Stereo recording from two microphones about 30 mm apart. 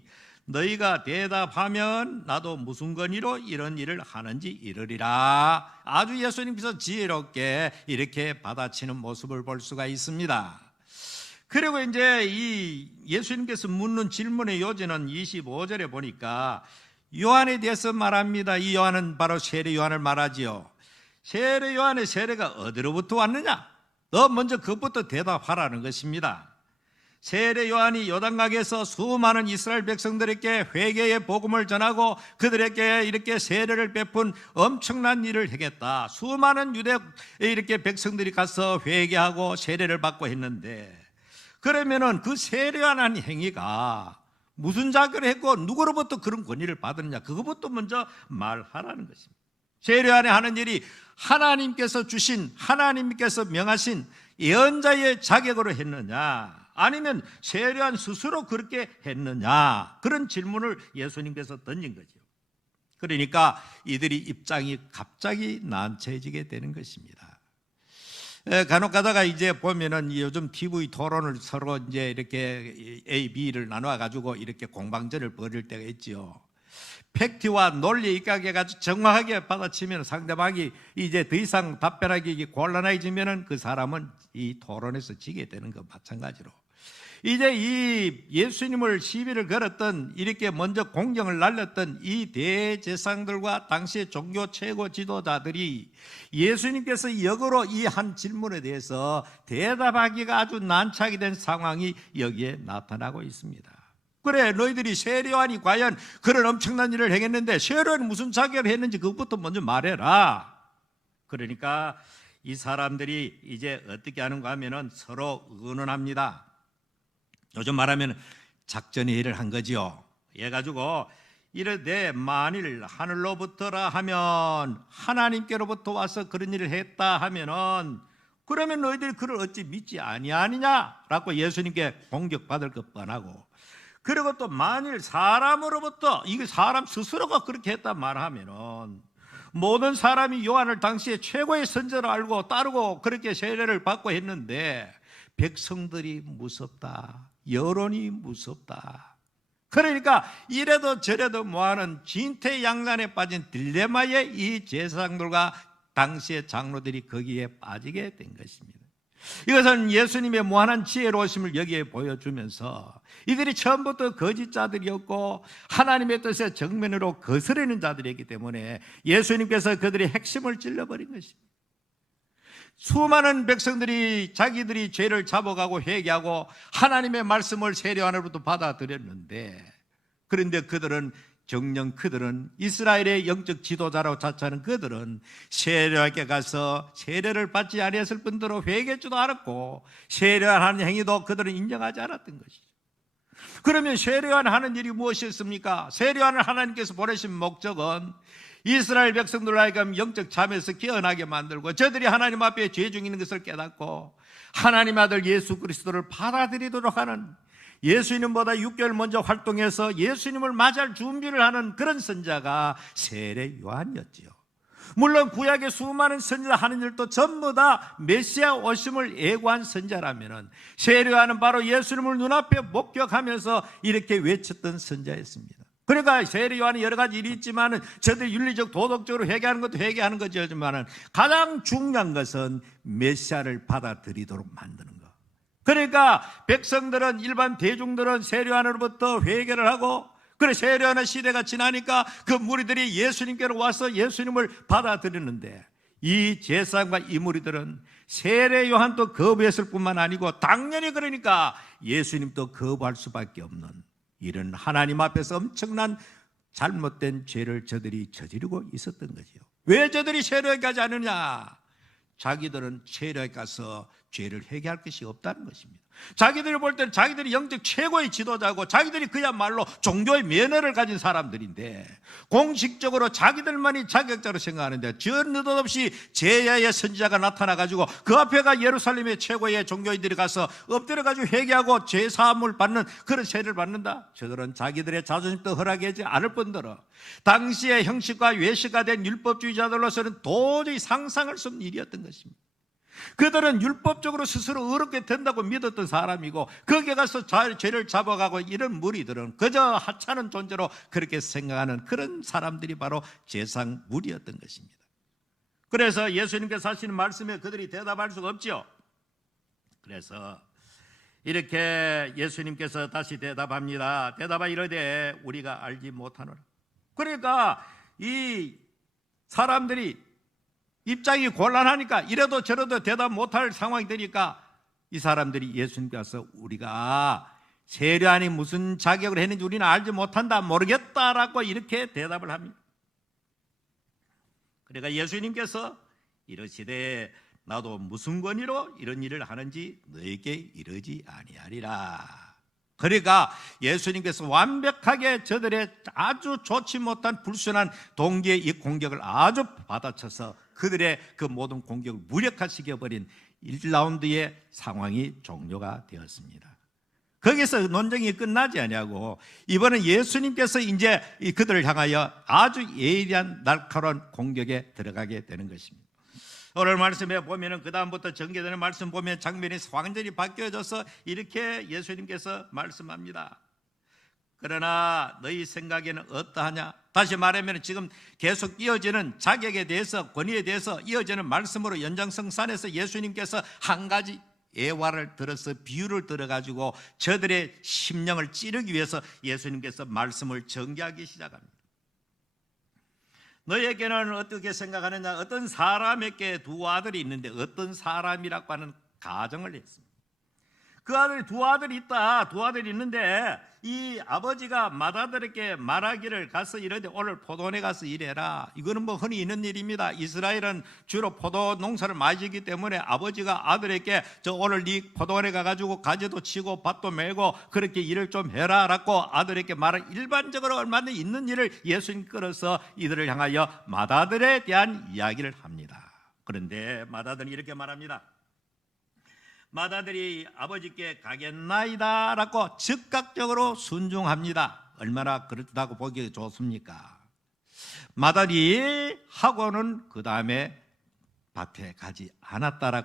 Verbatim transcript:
너희가 대답하면 나도 무슨 권위로 이런 일을 하는지 이르리라. 아주 예수님께서 지혜롭게 이렇게 받아치는 모습을 볼 수가 있습니다. 그리고 이제 이 예수님께서 묻는 질문의 요지는 이십오 절에 보니까 요한에 대해서 말합니다. 이 요한은 바로 세례 요한을 말하지요. 세례 요한의 세례가 어디로부터 왔느냐? 너 먼저 그것부터 대답하라는 것입니다. 세례 요한이 요단강에서 수많은 이스라엘 백성들에게 회개의 복음을 전하고 그들에게 이렇게 세례를 베푼 엄청난 일을 행했다. 수많은 유대 이렇게 백성들이 가서 회개하고 세례를 받고 했는데, 그러면은 그 세례한 행위가 무슨 자격을 했고 누구로부터 그런 권위를 받았느냐, 그것부터 먼저 말하라는 것입니다. 세례안에 하는 일이 하나님께서 주신, 하나님께서 명하신 예언자의 자격으로 했느냐, 아니면 세례안 스스로 그렇게 했느냐, 그런 질문을 예수님께서 던진 거죠. 그러니까 이들이 입장이 갑자기 난처해지게 되는 것입니다. 간혹 가다가 이제 보면은 요즘 티비 토론을 서로 이제 이렇게 A, B를 나눠 가지고 이렇게 공방전을 벌일 때가 있지요. 팩트와 논리에 입각해 가지고 정확하게 받아치면 상대방이 이제 더 이상 답변하기 곤란해지면은 그 사람은 이 토론에서 지게 되는 것 마찬가지로, 이제 이 예수님을 시비를 걸었던, 이렇게 먼저 공경을 날렸던 이 대제사장들과 당시의 종교 최고 지도자들이 예수님께서 역으로 이 한 질문에 대해서 대답하기가 아주 난처하게 된 상황이 여기에 나타나고 있습니다. 그래, 너희들이 세례요한이 과연 그런 엄청난 일을 행했는데 세례요한이 무슨 자격을 했는지 그것부터 먼저 말해라. 그러니까 이 사람들이 이제 어떻게 하는가 하면은 서로 의논합니다. 요즘 말하면 작전회의를 한 거지요. 예 가지고 이르되 만일 하늘로부터라 하면, 하나님께로부터 와서 그런 일을 했다 하면은 그러면 너희들이 그를 어찌 믿지 아니하느냐라고 예수님께 공격받을 것 뻔하고, 그리고 또 만일 사람으로부터, 이게 사람 스스로가 그렇게 했다 말하면은 모든 사람이 요한을 당시에 최고의 선지자로 알고 따르고 그렇게 세례를 받고 했는데 백성들이 무섭다, 여론이 무섭다. 그러니까 이래도 저래도 뭐하는 진퇴양난에 빠진 딜레마에 이 제사장들과 당시의 장로들이 거기에 빠지게 된 것입니다. 이것은 예수님의 무한한 지혜로우심을 여기에 보여주면서 이들이 처음부터 거짓자들이었고 하나님의 뜻에 정면으로 거스르는 자들이었기 때문에 예수님께서 그들의 핵심을 찔러버린 것입니다. 수많은 백성들이 자기들이 죄를 잡아가고 회개하고 하나님의 말씀을 세례요한으로부터 받아들였는데, 그런데 그들은 정녕 그들은 이스라엘의 영적 지도자라고 자처하는 그들은 세례요한께 가서 세례를 받지 아니했을 뿐더러 회개했지도 않았고 세례요한 하는 행위도 그들은 인정하지 않았던 것이죠. 그러면 세례요한 하는 일이 무엇이었습니까? 세례요한을 하나님께서 보내신 목적은 이스라엘 백성들을 하여금 영적 잠에서 깨어나게 만들고 저들이 하나님 앞에 죄 중에 있는 것을 깨닫고 하나님의 아들 예수 그리스도를 받아들이도록 하는, 예수님보다 육 개월 먼저 활동해서 예수님을 맞이할 준비를 하는 그런 선지자가 세례 요한이었지요. 물론 구약의 수많은 선지자 하는 일도 전부 다 메시아 오심을 예고한 선지자라면 세례 요한은 바로 예수님을 눈앞에 목격하면서 이렇게 외쳤던 선지자였습니다. 그러니까 세례 요한이 여러 가지 일이 있지만은 저들 윤리적 도덕적으로 회개하는 것도 회개하는 거지만은 가장 중요한 것은 메시아를 받아들이도록 만드는 것. 그러니까 백성들은, 일반 대중들은 세례요한으로부터 회개를 하고, 그래 세례요한의 시대가 지나니까 그 무리들이 예수님께로 와서 예수님을 받아들이는데, 이 제사장과 이 무리들은 세례요한도 거부했을 뿐만 아니고 당연히 그러니까 예수님도 거부할 수밖에 없는, 이런 하나님 앞에서 엄청난 잘못된 죄를 저들이 저지르고 있었던 거지요. 왜 저들이 세례요한에 가지 않느냐? 자기들은 세례요한에 가서 죄를 회개할 것이 없다는 것입니다. 자기들이 볼 때는 자기들이 영적 최고의 지도자고 자기들이 그야말로 종교의 면허를 가진 사람들인데, 공식적으로 자기들만이 자격자로 생각하는데 저 느닷없이 제야의 선지자가 나타나가지고 그 앞에가 예루살렘의 최고의 종교인들이 가서 엎드려가지고 회개하고 죄사함을 받는 그런 세례를 받는다? 저들은 자기들의 자존심도 허락하지 않을 뿐더러 당시의 형식과 외식가 된 율법주의자들로서는 도저히 상상할 수 없는 일이었던 것입니다. 그들은 율법적으로 스스로 어렵게 된다고 믿었던 사람이고, 거기에 가서 죄를 잡아가고 이런 무리들은 그저 하찮은 존재로 그렇게 생각하는 그런 사람들이 바로 제사장 무리였던 것입니다. 그래서 예수님께서 하시는 말씀에 그들이 대답할 수가 없죠. 그래서 이렇게 예수님께서 다시 대답합니다. 대답하 이르되 우리가 알지 못하노라. 그러니까 이 사람들이 입장이 곤란하니까, 이래도 저래도 대답 못할 상황이 되니까 이 사람들이 예수님께 와서 우리가 세례요한이 무슨 자격을 했는지 우리는 알지 못한다, 모르겠다라고 이렇게 대답을 합니다. 그러니까 예수님께서 이르시되 나도 무슨 권위로 이런 일을 하는지 너에게 이르지 아니하리라. 그러니까 예수님께서 완벽하게 저들의 아주 좋지 못한 불순한 동기의 이 공격을 아주 받아쳐서 그들의 그 모든 공격을 무력화시켜버린 일 라운드의 상황이 종료가 되었습니다. 거기서 논쟁이 끝나지 아니하고 이번엔 예수님께서 이제 그들을 향하여 아주 예리한 날카로운 공격에 들어가게 되는 것입니다. 오늘 말씀에 보면은 그 다음부터 전개되는 말씀 보면 장면이 완전히 바뀌어져서 이렇게 예수님께서 말씀합니다. 그러나 너희 생각에는 어떠하냐? 다시 말하면 지금 계속 이어지는 자격에 대해서, 권위에 대해서 이어지는 말씀으로 연장성산에서 예수님께서 한 가지 예화를 들어서 비유를 들어가지고 저들의 심령을 찌르기 위해서 예수님께서 말씀을 전개하기 시작합니다. 너에게는 어떻게 생각하느냐? 어떤 사람에게 두 아들이 있는데, 어떤 사람이라고 하는 가정을 했습니다. 그 아들이 두 아들이 있다. 두 아들이 있는데 이 아버지가 맏아들에게 말하기를 가서 이러되 오늘 포도원에 가서 일해라. 이거는 뭐 흔히 있는 일입니다. 이스라엘은 주로 포도 농사를 많이 짓기 때문에 아버지가 아들에게 저 오늘 네 포도원에 가가지고 가지도 치고 밭도 메고 그렇게 일을 좀 해라 라고 아들에게 말을, 일반적으로 얼마나 있는 일을 예수님 끌어서 이들을 향하여 맏아들에 대한 이야기를 합니다. 그런데 맏아들은 이렇게 말합니다. 맏아들이 아버지께 가겠나이다 라고 즉각적으로 순종합니다. 얼마나 그렇다고 보기 좋습니까? 맏아들이 하고는 그 다음에 밭에 가지 않았다라고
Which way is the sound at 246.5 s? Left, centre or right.
Right.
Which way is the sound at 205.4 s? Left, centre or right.
Right.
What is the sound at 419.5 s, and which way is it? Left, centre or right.
A man's voice, right.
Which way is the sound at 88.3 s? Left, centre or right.
Right.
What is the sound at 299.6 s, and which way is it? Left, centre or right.
A man's voice, right.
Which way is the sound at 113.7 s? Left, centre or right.
Centre.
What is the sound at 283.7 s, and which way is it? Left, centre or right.
A man's voice, right.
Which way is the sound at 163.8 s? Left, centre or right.
Right.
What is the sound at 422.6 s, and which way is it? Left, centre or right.
A man's voice, right.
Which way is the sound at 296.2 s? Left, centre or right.
Right.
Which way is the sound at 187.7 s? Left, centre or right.
Centre.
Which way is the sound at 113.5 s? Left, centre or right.
Right.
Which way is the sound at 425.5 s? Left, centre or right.
Centre.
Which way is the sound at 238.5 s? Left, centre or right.
Right.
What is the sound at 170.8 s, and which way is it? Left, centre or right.
A man's voice, right.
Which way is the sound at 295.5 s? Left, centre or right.
Right.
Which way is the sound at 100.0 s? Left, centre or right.
Centre.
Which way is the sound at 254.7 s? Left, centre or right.
Right.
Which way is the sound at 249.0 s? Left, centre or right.
Centre.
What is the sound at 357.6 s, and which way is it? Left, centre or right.
A man's voice, centre.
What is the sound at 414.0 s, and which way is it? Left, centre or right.
A man's voice, centre.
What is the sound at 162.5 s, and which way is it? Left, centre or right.
A man's voice, centre.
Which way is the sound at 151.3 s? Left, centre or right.
Right.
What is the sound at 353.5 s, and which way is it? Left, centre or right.
A man's voice, centre.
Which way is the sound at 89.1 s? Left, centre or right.
Centre.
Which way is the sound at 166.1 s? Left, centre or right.
Right.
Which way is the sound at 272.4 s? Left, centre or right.
Centre.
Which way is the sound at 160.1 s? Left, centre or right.
Right.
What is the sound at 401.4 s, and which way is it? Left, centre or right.
A man's voice, right.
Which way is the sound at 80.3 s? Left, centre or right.
Right.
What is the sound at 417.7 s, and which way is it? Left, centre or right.
A man's voice, centre.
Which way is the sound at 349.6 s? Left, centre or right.
Centre.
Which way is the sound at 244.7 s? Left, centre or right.
Right.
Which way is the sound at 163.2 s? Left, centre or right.
Centre.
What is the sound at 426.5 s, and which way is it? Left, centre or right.
A man's voice, right.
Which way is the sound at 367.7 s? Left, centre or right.
Right.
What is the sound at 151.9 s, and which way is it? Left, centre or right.
A man's voice, centre.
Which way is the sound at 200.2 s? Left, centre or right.
Centre.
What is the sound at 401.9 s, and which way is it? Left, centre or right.
A man's voice, centre.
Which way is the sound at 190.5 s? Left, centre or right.
Right.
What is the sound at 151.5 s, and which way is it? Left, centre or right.
A man's voice, right.